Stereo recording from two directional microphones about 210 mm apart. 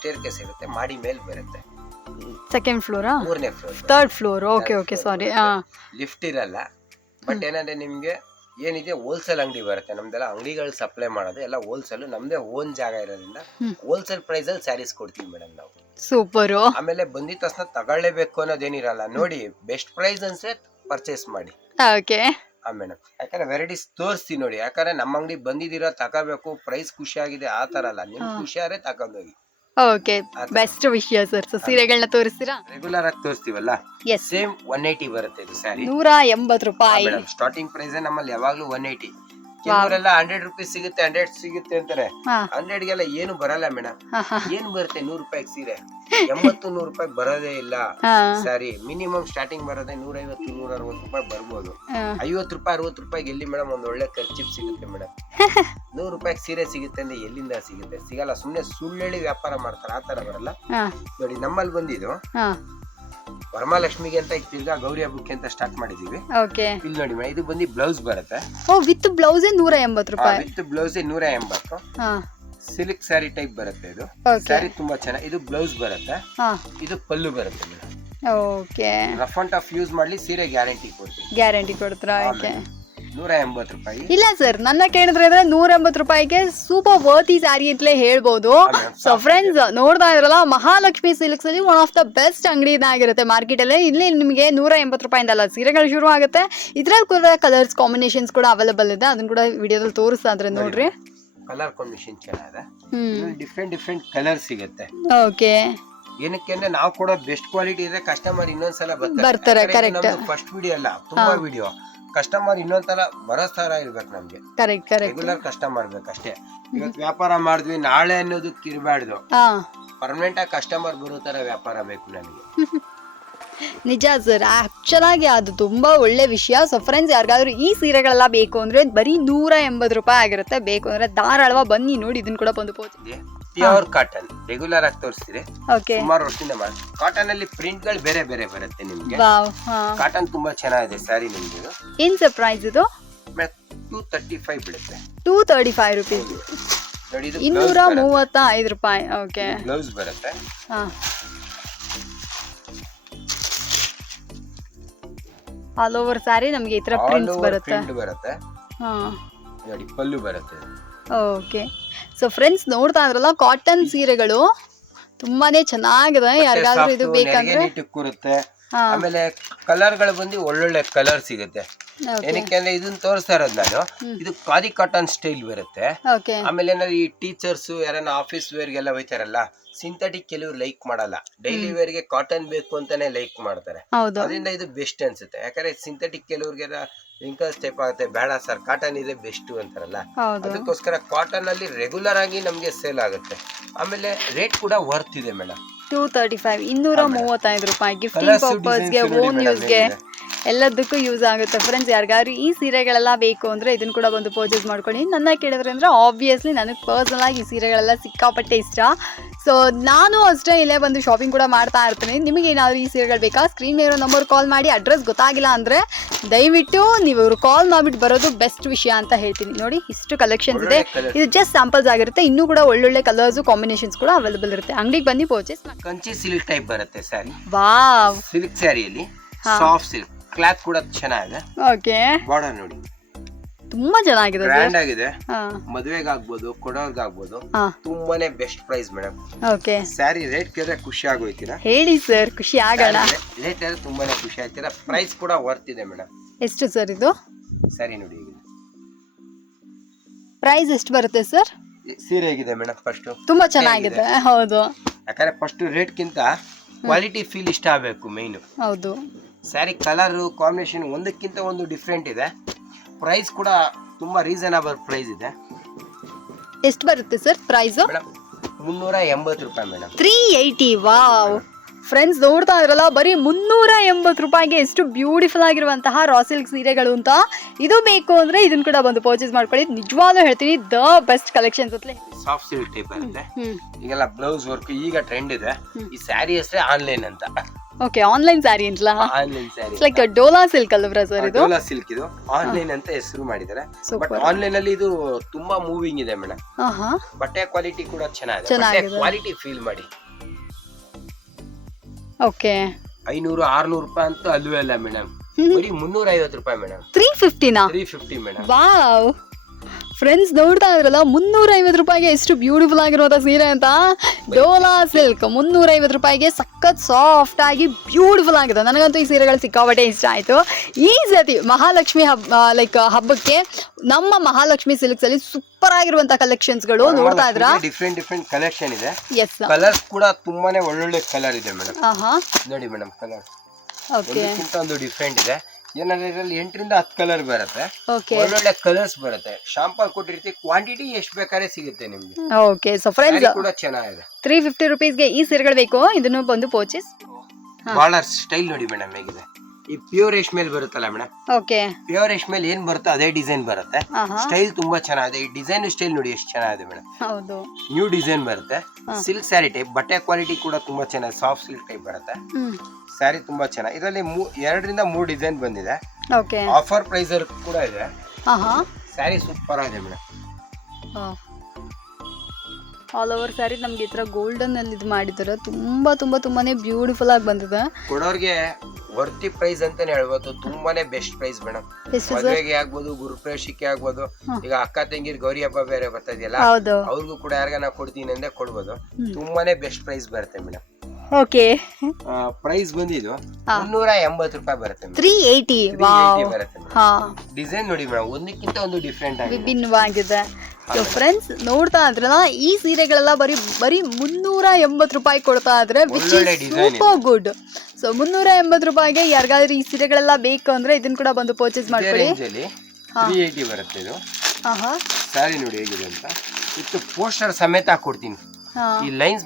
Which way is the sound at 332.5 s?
Centre (ahead or behind).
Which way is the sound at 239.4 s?
10° left (ahead or behind).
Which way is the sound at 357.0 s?
10° left (ahead or behind).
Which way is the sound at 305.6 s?
30° right (ahead or behind).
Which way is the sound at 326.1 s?
15° left (ahead or behind).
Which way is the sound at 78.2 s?
15° left (ahead or behind).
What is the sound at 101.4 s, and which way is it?
Speech, 10° right (ahead or behind).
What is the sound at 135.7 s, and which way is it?
A woman's voice, 10° left (ahead or behind).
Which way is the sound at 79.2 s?
10° right (ahead or behind).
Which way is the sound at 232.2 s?
5° right (ahead or behind).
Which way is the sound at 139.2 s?
20° left (ahead or behind).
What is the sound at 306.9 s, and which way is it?
Speech, 10° left (ahead or behind).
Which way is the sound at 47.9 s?
10° left (ahead or behind).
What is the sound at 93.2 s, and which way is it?
A woman's voice, 15° left (ahead or behind).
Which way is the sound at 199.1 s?
10° right (ahead or behind).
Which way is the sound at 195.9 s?
10° left (ahead or behind).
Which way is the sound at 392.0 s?
15° right (ahead or behind).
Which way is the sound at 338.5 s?
10° right (ahead or behind).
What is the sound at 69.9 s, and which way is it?
A woman's voice, 15° left (ahead or behind).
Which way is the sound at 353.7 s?
5° left (ahead or behind).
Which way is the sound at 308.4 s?
30° left (ahead or behind).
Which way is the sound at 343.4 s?
10° right (ahead or behind).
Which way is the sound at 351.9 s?
5° right (ahead or behind).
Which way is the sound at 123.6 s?
25° left (ahead or behind).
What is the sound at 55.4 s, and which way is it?
Speech, 10° left (ahead or behind).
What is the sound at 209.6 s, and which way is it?
Speech, 20° left (ahead or behind).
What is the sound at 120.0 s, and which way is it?
A man's voice, centre (ahead or behind).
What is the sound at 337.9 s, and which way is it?
Speech, 15° left (ahead or behind).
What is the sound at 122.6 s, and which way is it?
Music, 15° left (ahead or behind).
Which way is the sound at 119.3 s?
15° left (ahead or behind).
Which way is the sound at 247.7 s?
10° right (ahead or behind).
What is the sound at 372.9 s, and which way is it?
Speech, 10° left (ahead or behind).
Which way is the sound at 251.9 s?
20° right (ahead or behind).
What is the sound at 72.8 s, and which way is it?
Speech, 5° right (ahead or behind).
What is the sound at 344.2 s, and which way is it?
Speech, 5° left (ahead or behind).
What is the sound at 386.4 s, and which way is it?
Speech, 10° left (ahead or behind).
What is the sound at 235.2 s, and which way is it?
Speech, 5° left (ahead or behind).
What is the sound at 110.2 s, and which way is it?
Speech, 15° right (ahead or behind).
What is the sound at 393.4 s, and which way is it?
Speech, centre (ahead or behind).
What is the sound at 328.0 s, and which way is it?
Speech, centre (ahead or behind).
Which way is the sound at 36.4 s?
25° left (ahead or behind).